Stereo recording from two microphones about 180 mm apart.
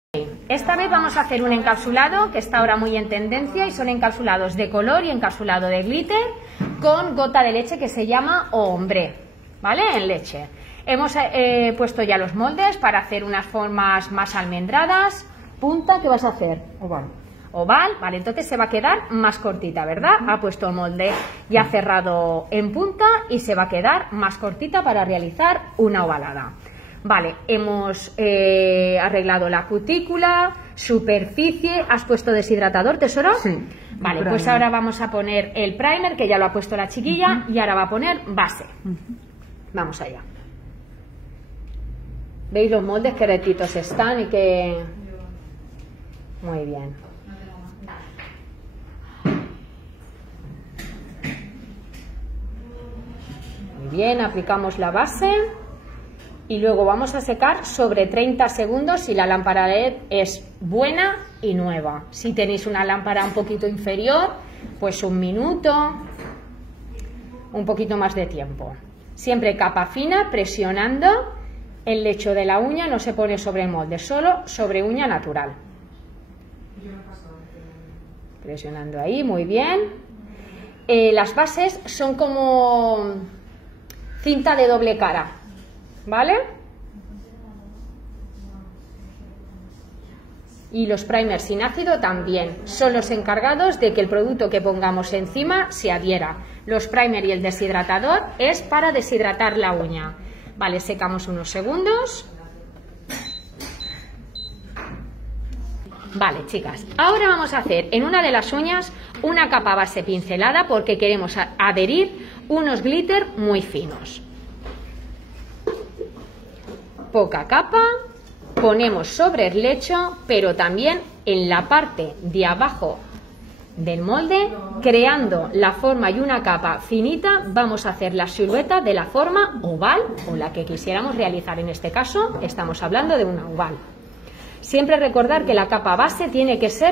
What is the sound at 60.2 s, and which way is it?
A woman's voice, centre (ahead or behind).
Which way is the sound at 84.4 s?
Centre (ahead or behind).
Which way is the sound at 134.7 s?
5° right (ahead or behind).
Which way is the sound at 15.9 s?
25° right (ahead or behind).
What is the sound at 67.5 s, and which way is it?
A woman's voice, centre (ahead or behind).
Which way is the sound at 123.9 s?
Centre (ahead or behind).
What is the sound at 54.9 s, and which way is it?
A woman's voice, 10° left (ahead or behind).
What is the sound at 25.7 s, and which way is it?
A woman's voice, 15° right (ahead or behind).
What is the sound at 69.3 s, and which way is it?
A woman's voice, centre (ahead or behind).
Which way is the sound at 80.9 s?
5° right (ahead or behind).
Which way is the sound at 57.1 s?
10° left (ahead or behind).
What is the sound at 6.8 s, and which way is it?
A woman's voice, centre (ahead or behind).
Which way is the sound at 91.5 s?
20° left (ahead or behind).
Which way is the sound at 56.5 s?
10° right (ahead or behind).